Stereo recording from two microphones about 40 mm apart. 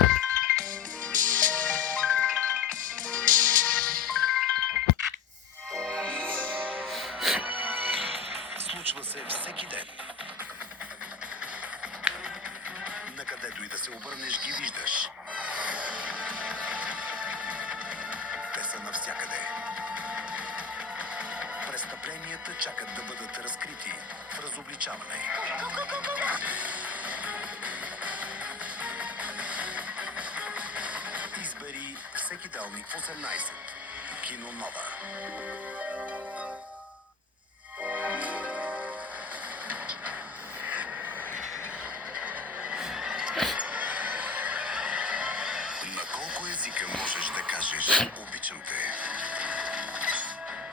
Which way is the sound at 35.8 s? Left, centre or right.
Right.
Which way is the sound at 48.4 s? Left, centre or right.
Right.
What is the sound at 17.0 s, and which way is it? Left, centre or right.
Music, right.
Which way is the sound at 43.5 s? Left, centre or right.
Right.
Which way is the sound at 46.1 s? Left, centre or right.
Right.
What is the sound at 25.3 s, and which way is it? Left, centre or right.
Music, right.